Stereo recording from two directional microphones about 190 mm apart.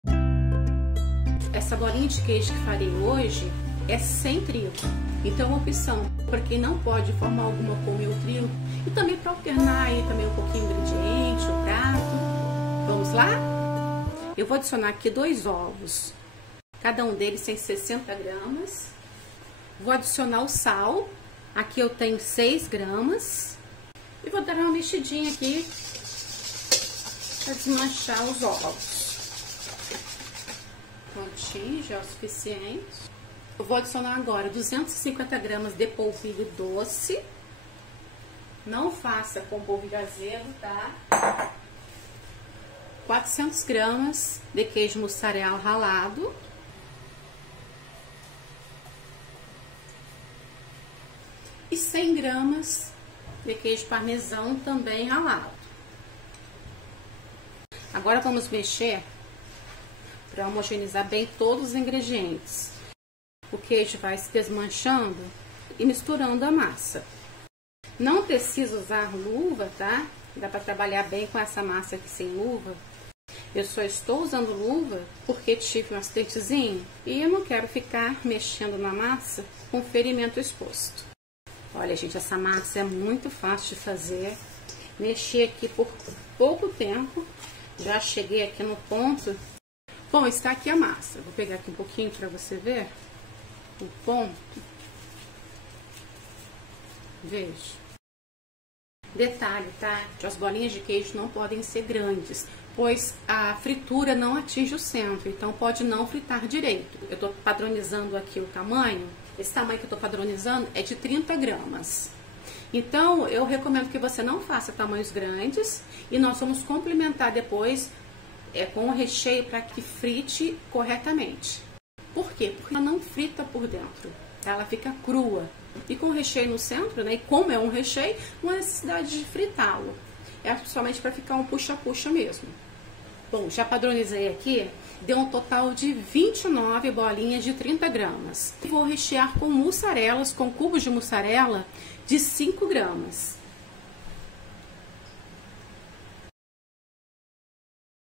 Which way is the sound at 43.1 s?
45° left (ahead or behind).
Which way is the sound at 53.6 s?
60° left (ahead or behind).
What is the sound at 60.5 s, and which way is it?
A woman's voice, 55° left (ahead or behind).